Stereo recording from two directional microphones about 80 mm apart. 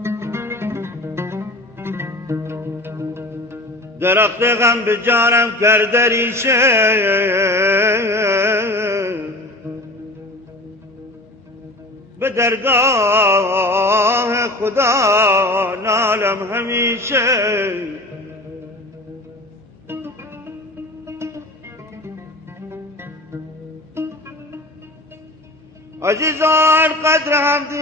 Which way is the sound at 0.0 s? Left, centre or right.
Right.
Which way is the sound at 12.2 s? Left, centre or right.
Right.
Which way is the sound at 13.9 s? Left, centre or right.
Right.